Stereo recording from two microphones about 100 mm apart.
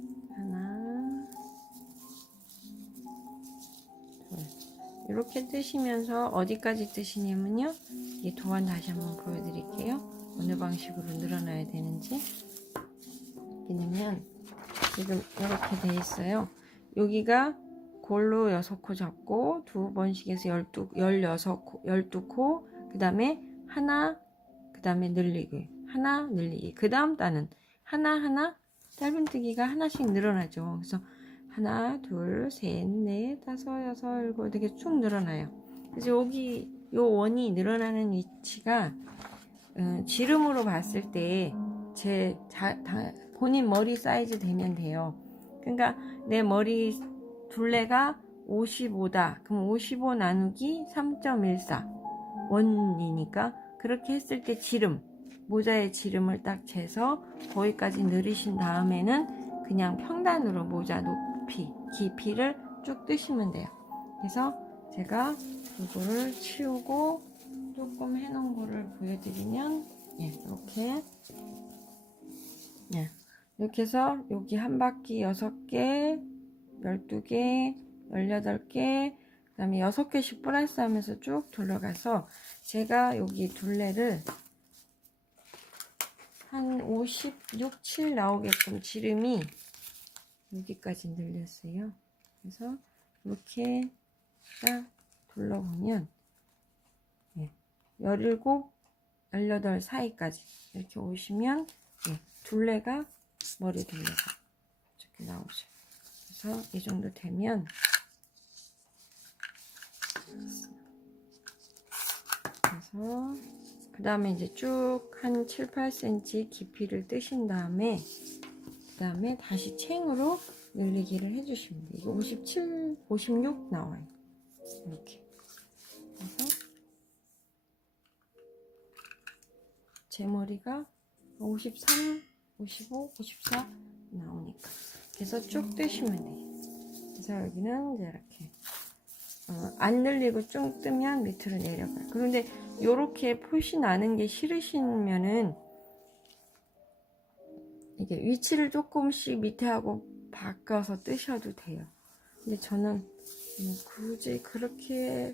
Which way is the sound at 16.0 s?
Centre (ahead or behind).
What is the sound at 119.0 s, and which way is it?
Speech, 60° left (ahead or behind).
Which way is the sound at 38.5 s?
30° left (ahead or behind).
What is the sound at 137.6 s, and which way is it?
Speech, 25° left (ahead or behind).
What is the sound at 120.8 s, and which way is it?
Speech, 55° left (ahead or behind).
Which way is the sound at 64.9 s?
20° left (ahead or behind).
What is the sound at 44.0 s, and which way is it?
Speech, 35° left (ahead or behind).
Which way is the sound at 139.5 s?
25° left (ahead or behind).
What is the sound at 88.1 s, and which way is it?
Speech, 25° left (ahead or behind).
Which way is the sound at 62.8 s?
40° left (ahead or behind).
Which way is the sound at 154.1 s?
20° left (ahead or behind).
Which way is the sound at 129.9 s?
35° left (ahead or behind).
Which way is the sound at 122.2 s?
50° left (ahead or behind).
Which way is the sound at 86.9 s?
55° left (ahead or behind).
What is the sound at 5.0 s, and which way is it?
Speech, centre (ahead or behind).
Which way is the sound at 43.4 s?
45° left (ahead or behind).